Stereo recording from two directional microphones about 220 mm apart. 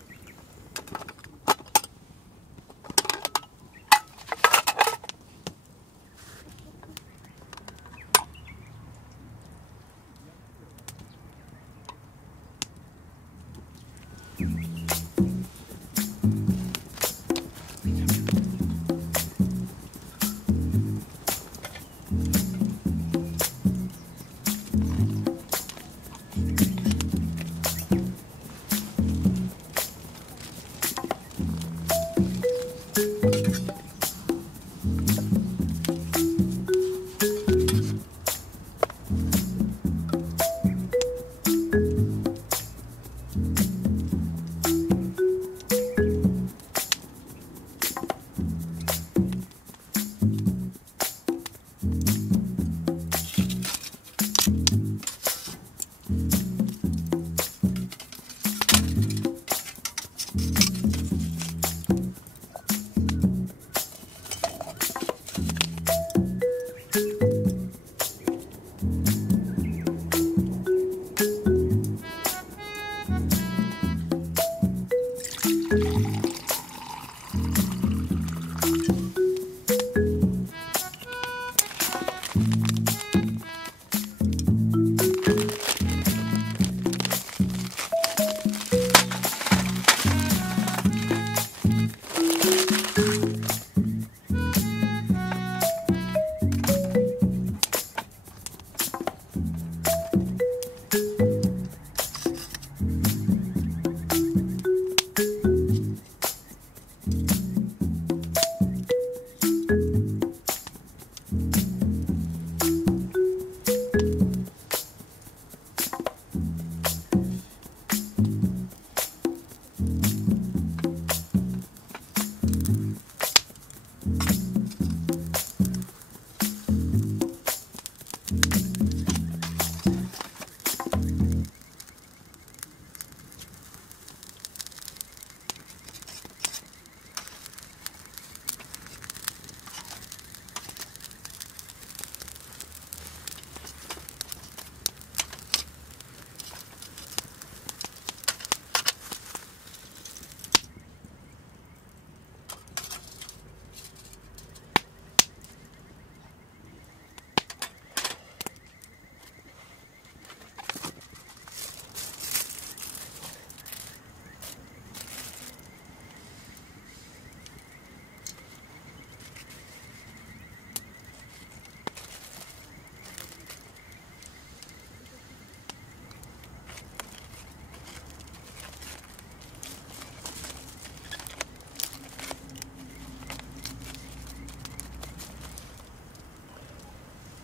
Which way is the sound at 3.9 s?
5° left (ahead or behind).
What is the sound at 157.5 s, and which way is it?
Bird, 5° left (ahead or behind).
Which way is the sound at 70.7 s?
Centre (ahead or behind).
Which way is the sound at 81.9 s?
5° right (ahead or behind).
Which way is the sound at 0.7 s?
15° left (ahead or behind).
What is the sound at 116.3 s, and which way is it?
Music, centre (ahead or behind).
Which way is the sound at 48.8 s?
Centre (ahead or behind).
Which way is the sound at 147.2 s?
30° left (ahead or behind).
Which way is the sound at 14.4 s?
15° right (ahead or behind).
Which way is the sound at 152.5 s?
20° left (ahead or behind).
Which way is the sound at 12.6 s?
30° left (ahead or behind).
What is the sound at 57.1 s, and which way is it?
Music, centre (ahead or behind).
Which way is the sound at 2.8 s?
15° left (ahead or behind).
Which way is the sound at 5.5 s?
30° left (ahead or behind).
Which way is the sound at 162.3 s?
15° right (ahead or behind).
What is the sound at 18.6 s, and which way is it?
Music, centre (ahead or behind).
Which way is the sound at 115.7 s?
Centre (ahead or behind).